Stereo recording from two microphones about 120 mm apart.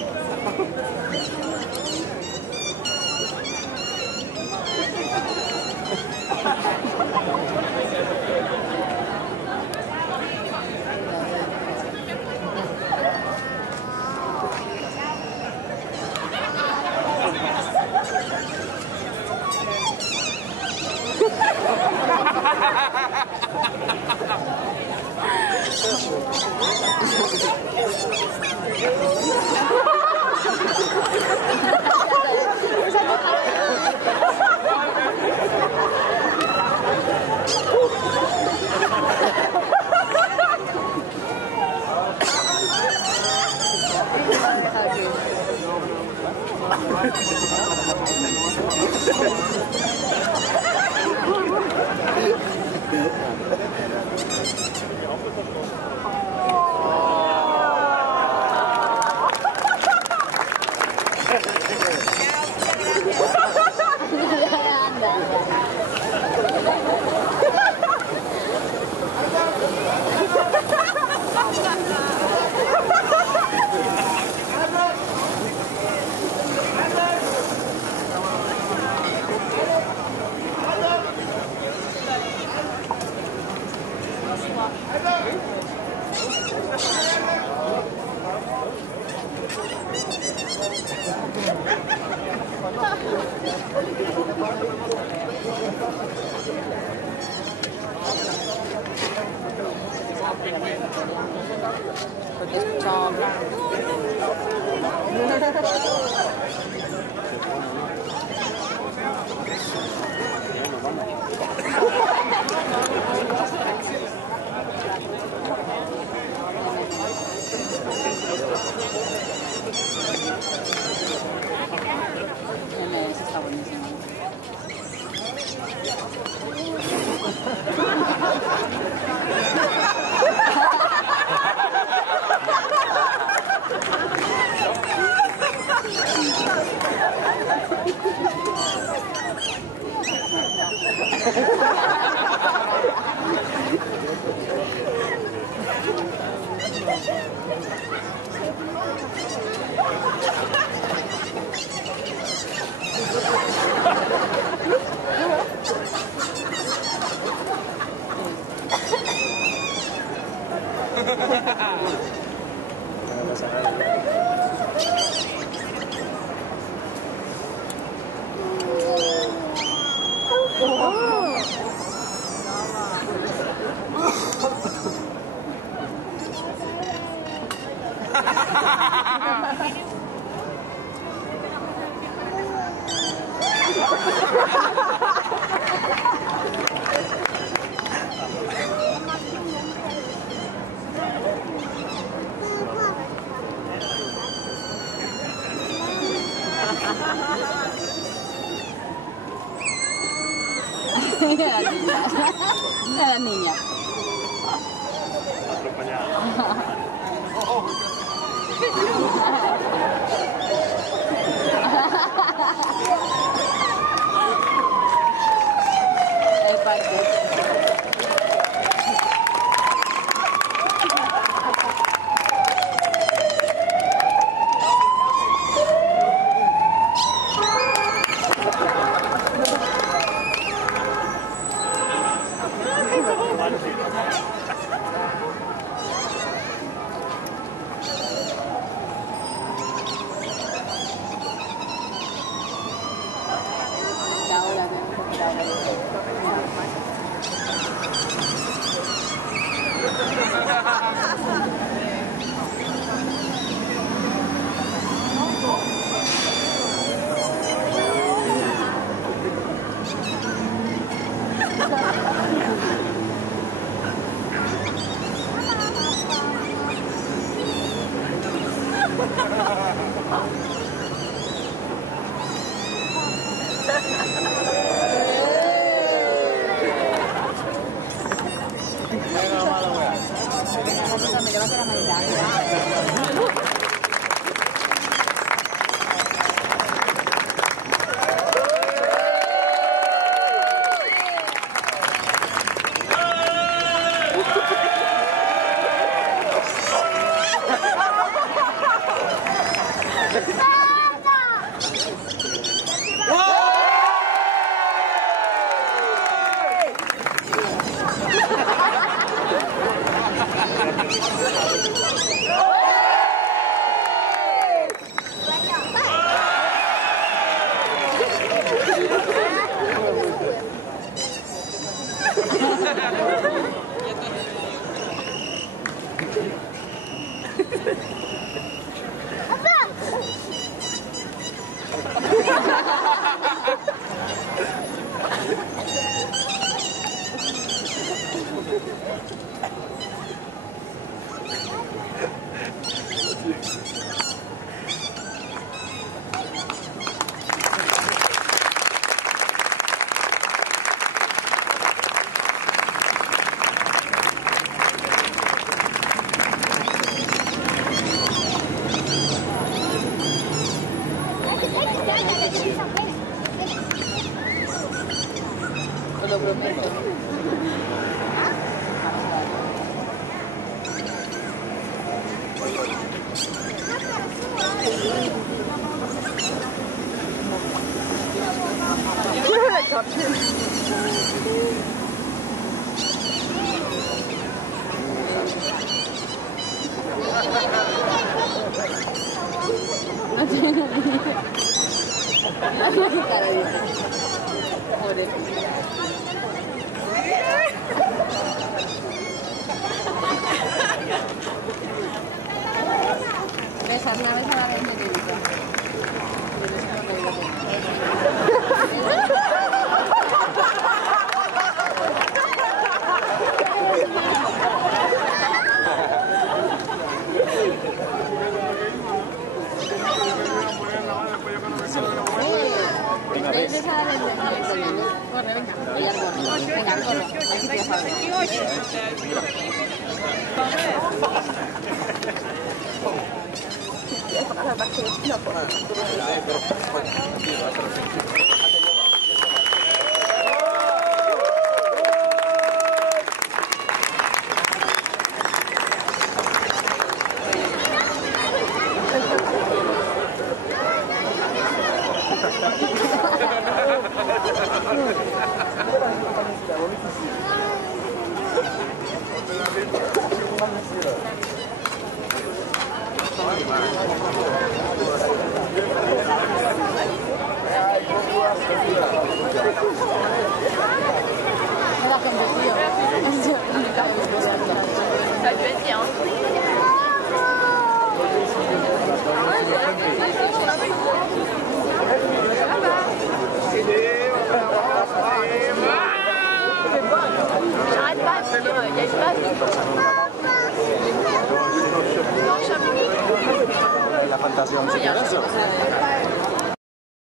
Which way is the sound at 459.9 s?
20° left (ahead or behind).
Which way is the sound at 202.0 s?
25° left (ahead or behind).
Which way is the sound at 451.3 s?
20° left (ahead or behind).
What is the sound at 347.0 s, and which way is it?
Applause, 20° left (ahead or behind).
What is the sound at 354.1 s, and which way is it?
Applause, 30° left (ahead or behind).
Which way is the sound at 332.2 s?
20° right (ahead or behind).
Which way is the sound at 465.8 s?
25° left (ahead or behind).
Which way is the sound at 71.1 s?
15° right (ahead or behind).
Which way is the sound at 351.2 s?
25° left (ahead or behind).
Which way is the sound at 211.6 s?
25° left (ahead or behind).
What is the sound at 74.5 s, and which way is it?
Boat, 20° right (ahead or behind).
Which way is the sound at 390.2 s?
25° left (ahead or behind).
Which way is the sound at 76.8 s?
25° right (ahead or behind).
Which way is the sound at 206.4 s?
25° left (ahead or behind).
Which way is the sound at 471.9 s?
25° left (ahead or behind).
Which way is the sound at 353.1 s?
25° left (ahead or behind).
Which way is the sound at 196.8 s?
20° left (ahead or behind).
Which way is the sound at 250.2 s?
20° right (ahead or behind).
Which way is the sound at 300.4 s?
25° left (ahead or behind).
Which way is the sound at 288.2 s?
20° left (ahead or behind).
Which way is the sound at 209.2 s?
25° left (ahead or behind).